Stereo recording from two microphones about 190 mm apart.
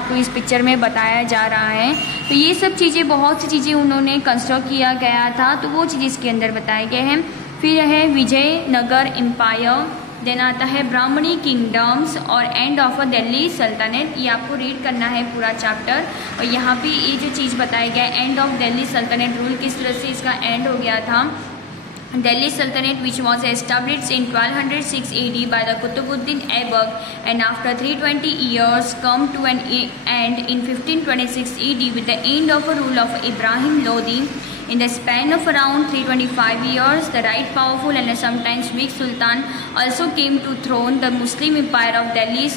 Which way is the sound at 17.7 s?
60° left (ahead or behind).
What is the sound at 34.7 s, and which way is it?
A woman's voice, 60° left (ahead or behind).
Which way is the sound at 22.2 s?
65° left (ahead or behind).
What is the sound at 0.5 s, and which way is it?
A woman's voice, 60° left (ahead or behind).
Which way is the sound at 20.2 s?
65° left (ahead or behind).